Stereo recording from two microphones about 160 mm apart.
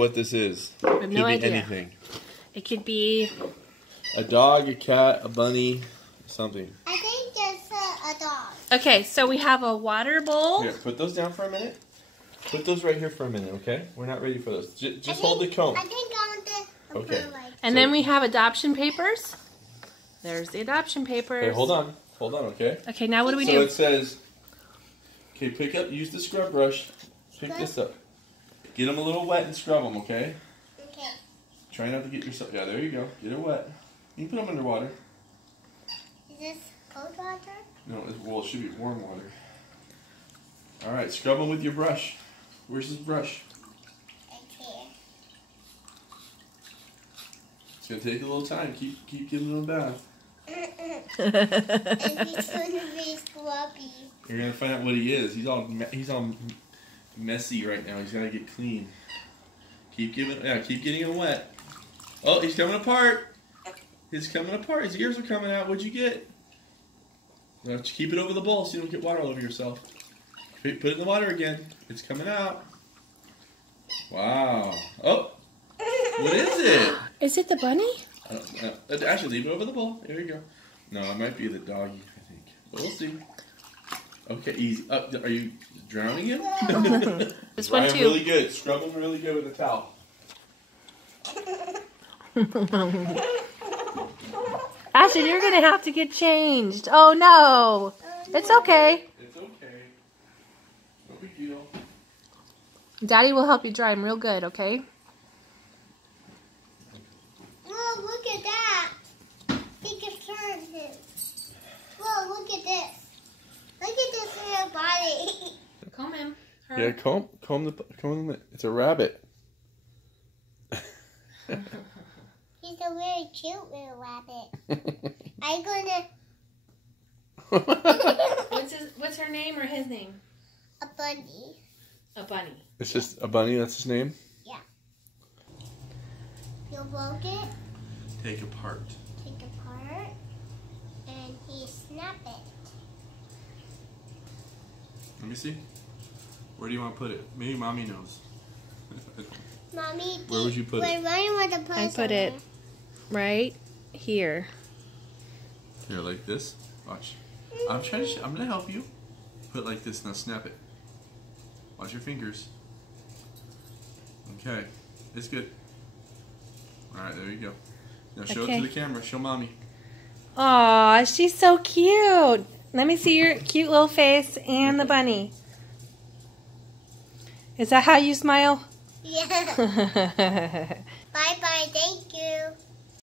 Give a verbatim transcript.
What this is? I have no idea. Could be anything. It could be a dog, a cat, a bunny, something. I think it's a, a dog. Okay, so we have a water bowl. Here, put those down for a minute. Put those right here for a minute, okay? We're not ready for those. J just think, hold the cone. I think I want to. Okay. Like and so, then we have adoption papers. There's the adoption papers. Okay, hold on. Hold on, okay? Okay, now what do we so do? So it says, okay, pick up, use the scrub brush. Pick scrub? this up. Get them a little wet and scrub them, okay? Okay. Try not to get yourself, yeah, there you go. Get it wet. You can put them underwater. Is this cold water? No, it's, well, it should be warm water. All right, scrub them with your brush. Where's this brush? Okay. It's going to take a little time. Keep keep giving them a bath. And he's going to be scrubby. You're going to find out what he is. He's all, he's all messy right now. He's got to get clean. Keep giving, yeah, keep getting him wet. Oh, he's coming apart. He's coming apart. His ears are coming out. What'd you get? Now, keep it over the bowl so you don't get water all over yourself. Put it in the water again. It's coming out. Wow. Oh. What is it? Is it the bunny? I don't, uh, actually, leave it over the bowl. Here you go. No, it might be the doggy, I think. But we'll see. Okay, easy. Uh, are you drowning him? This one too. Really good. Scrub him really good with a towel. Ashley, you're going to have to get changed. Oh, no. It's okay. It's okay. No big deal. Daddy will help you dry him real good, okay? Whoa, look at that. He can turn him. Whoa, look at this. Look at this little body. Comb him. Her. Yeah, comb, comb the, comb the, it's a rabbit. He's a really cute little rabbit. I'm gonna. what's his? What's her name or his name? A bunny. A bunny. It's just a bunny. That's his name. Yeah. You'll broke it. Take apart. Take apart, and he snap it. Let me see. Where do you want to put it? Maybe Mommy knows. Mommy, where would you put it? Where do you want to put it? I put it right here. Here, like this. Watch. I'm trying to. I'm gonna help you. Put it like this. Now snap it. Watch your fingers. Okay, it's good. All right, there you go. Now show okay. it to the camera. Show Mommy. Aw, she's so cute. Let me see your cute little face and the bunny. Is that how you smile? Yeah. Bye-bye. Thank you.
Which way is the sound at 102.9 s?
25° right (ahead or behind).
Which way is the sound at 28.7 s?
10° left (ahead or behind).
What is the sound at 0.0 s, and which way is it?
Speech, 55° left (ahead or behind).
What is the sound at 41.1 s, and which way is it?
Speech, 60° left (ahead or behind).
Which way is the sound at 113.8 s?
20° left (ahead or behind).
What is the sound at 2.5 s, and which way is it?
Speech, 10° left (ahead or behind).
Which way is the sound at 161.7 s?
20° left (ahead or behind).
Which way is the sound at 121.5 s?
15° left (ahead or behind).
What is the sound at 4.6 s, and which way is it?
Speech, 35° left (ahead or behind).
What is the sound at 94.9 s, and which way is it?
Speech, 10° right (ahead or behind).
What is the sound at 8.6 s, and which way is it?
Speech, 10° left (ahead or behind).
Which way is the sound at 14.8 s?
35° left (ahead or behind).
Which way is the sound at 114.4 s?
15° left (ahead or behind).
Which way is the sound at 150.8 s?
10° right (ahead or behind).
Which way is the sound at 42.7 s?
75° left (ahead or behind).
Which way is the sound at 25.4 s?
65° left (ahead or behind).